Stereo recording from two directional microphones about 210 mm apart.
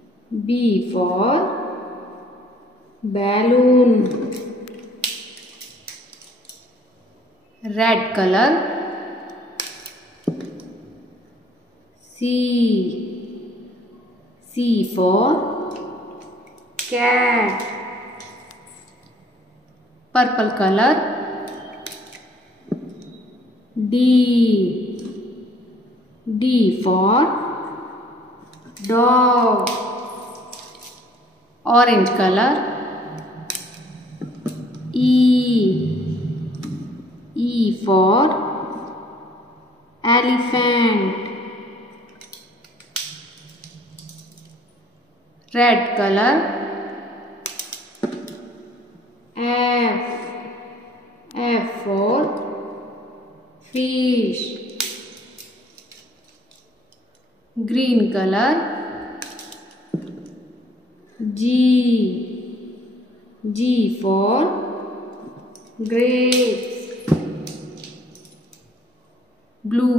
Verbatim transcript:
B for balloon. Red color. C. C for cat. Purple color. D. D for dog. Orange color. E. E for elephant. Red color. F. F for fish. Green color. G. G for grapes. Blue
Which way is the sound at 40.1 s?
20° left (ahead or behind).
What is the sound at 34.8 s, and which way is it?
Mantra, 25° left (ahead or behind).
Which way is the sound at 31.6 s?
5° left (ahead or behind).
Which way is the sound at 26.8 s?
30° left (ahead or behind).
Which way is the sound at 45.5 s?
5° left (ahead or behind).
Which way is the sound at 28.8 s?
10° left (ahead or behind).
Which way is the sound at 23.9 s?
25° left (ahead or behind).